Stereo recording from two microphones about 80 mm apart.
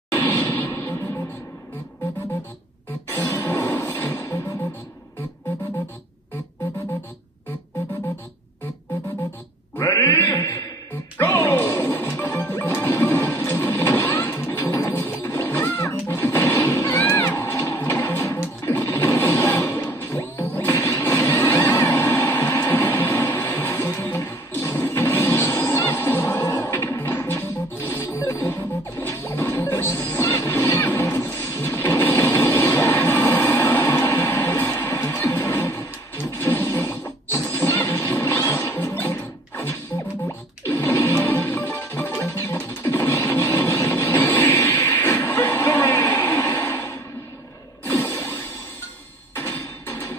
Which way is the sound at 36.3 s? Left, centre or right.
Left.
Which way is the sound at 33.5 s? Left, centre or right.
Left.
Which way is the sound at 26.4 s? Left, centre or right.
Left.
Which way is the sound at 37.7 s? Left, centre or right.
Left.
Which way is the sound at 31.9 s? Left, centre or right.
Left.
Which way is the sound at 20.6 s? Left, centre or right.
Left.